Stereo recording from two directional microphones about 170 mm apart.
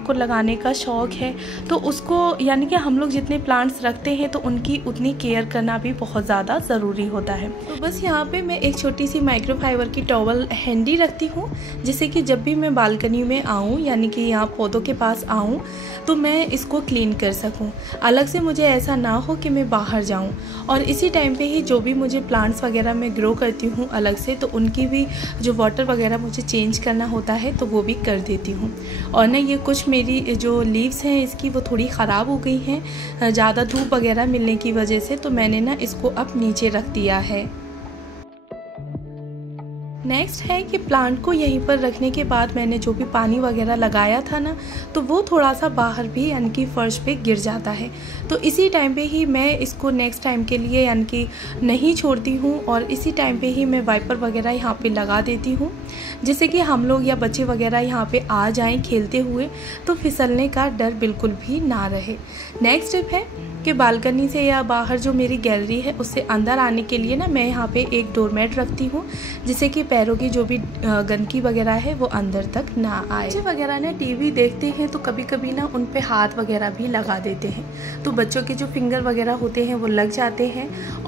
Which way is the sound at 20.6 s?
20° right (ahead or behind).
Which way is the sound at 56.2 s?
20° right (ahead or behind).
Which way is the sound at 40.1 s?
20° right (ahead or behind).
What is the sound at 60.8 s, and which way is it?
A woman's voice, 15° right (ahead or behind).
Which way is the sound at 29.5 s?
20° right (ahead or behind).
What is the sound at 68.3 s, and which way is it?
A woman's voice, 15° right (ahead or behind).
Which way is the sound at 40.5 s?
20° right (ahead or behind).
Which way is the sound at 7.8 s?
20° right (ahead or behind).